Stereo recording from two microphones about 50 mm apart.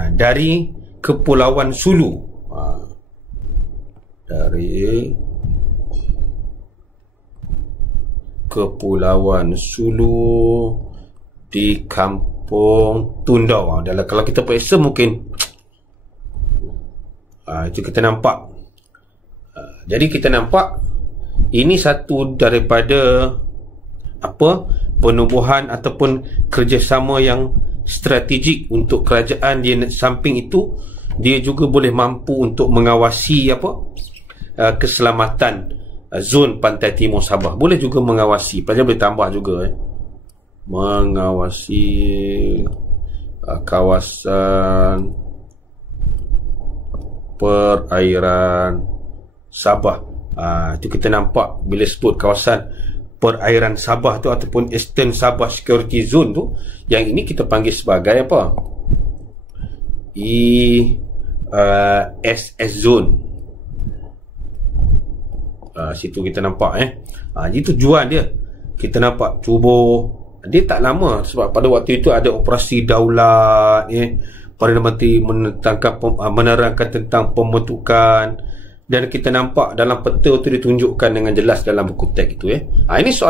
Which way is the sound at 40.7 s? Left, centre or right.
Right.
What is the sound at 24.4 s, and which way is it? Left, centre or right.
Speech, right.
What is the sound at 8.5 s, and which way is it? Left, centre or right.
Speech, right.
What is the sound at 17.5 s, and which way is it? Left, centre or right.
Speech, right.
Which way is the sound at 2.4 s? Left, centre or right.
Right.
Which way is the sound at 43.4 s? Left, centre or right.
Right.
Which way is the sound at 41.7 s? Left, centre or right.
Right.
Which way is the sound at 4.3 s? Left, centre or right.
Right.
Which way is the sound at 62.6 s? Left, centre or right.
Right.